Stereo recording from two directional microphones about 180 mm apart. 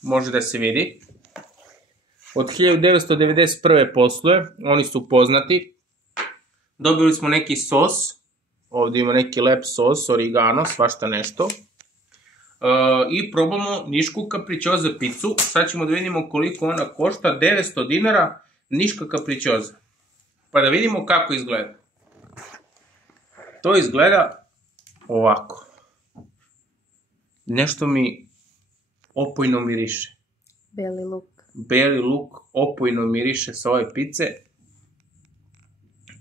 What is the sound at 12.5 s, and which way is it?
Speech, centre (ahead or behind).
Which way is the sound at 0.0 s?
5° right (ahead or behind).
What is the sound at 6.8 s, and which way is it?
Speech, centre (ahead or behind).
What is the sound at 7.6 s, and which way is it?
Speech, 10° right (ahead or behind).